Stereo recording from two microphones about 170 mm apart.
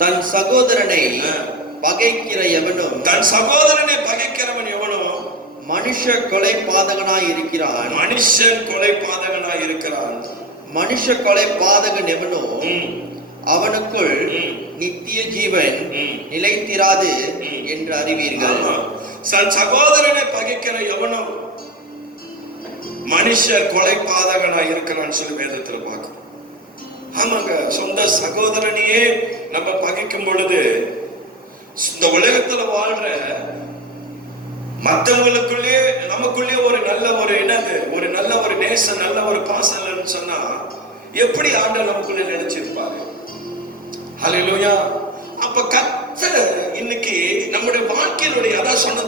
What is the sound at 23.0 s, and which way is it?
A man's voice, 55° right (ahead or behind).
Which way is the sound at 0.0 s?
55° right (ahead or behind).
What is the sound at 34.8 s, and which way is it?
A man's voice, 55° right (ahead or behind).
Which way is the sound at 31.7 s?
55° right (ahead or behind).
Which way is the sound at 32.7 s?
55° right (ahead or behind).